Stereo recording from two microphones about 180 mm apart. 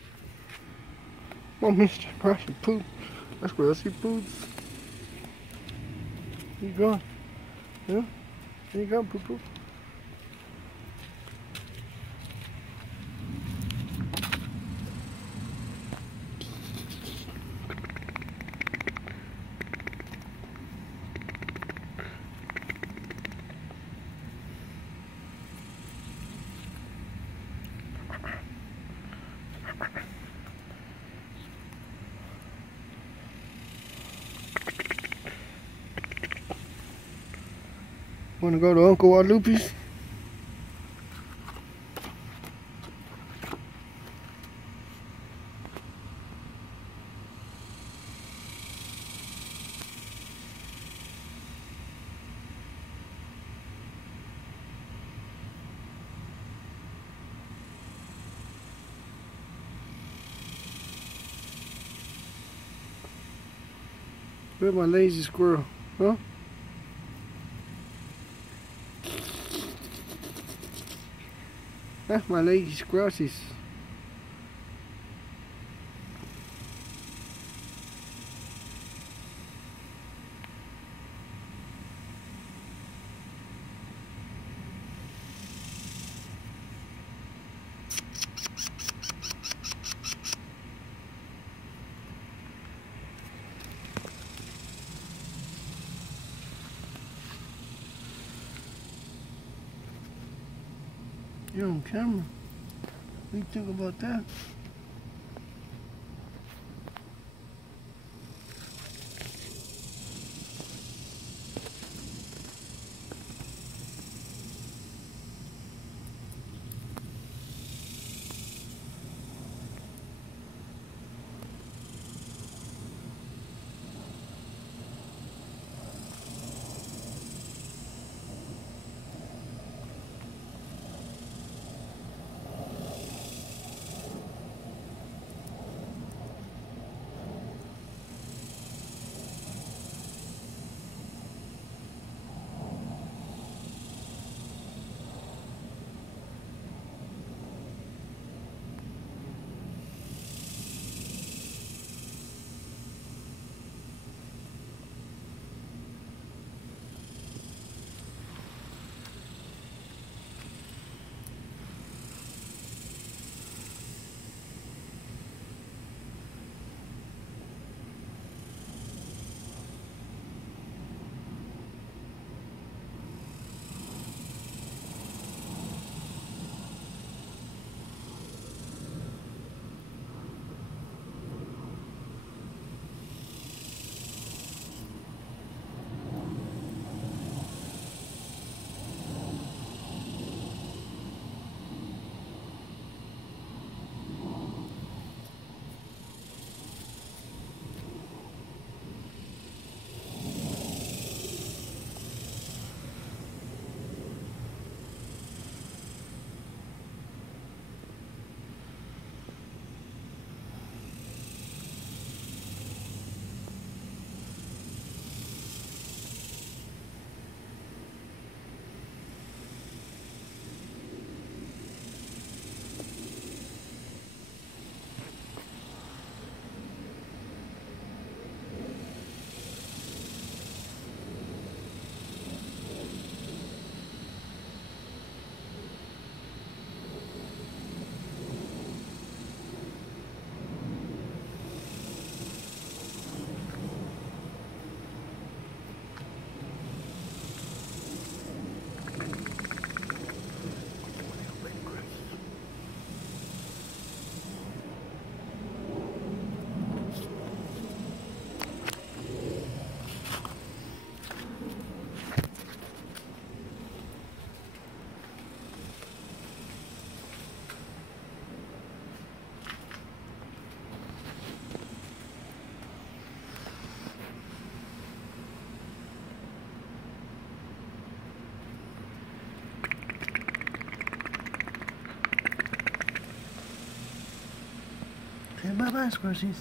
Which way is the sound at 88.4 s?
Centre (ahead or behind).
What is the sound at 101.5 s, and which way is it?
Speech, 5° right (ahead or behind).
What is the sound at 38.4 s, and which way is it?
Speech, centre (ahead or behind).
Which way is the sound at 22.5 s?
5° right (ahead or behind).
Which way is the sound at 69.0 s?
Centre (ahead or behind).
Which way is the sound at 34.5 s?
5° left (ahead or behind).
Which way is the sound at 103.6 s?
5° left (ahead or behind).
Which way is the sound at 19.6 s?
Centre (ahead or behind).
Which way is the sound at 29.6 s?
15° left (ahead or behind).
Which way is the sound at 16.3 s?
5° right (ahead or behind).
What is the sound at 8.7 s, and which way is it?
Speech, 30° right (ahead or behind).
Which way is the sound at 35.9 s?
Centre (ahead or behind).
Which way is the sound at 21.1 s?
Centre (ahead or behind).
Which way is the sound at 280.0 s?
20° left (ahead or behind).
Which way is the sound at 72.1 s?
5° left (ahead or behind).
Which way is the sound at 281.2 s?
15° left (ahead or behind).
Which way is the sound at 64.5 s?
5° left (ahead or behind).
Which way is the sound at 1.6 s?
Centre (ahead or behind).